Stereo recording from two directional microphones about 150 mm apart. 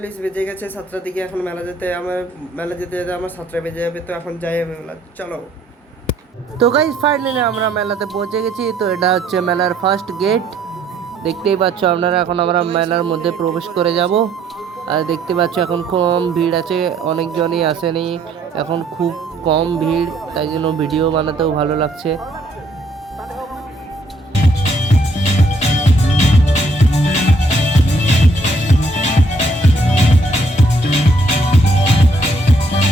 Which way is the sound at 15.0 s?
Centre (ahead or behind).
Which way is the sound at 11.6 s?
35° right (ahead or behind).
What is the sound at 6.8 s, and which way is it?
Speech, 10° right (ahead or behind).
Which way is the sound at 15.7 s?
35° right (ahead or behind).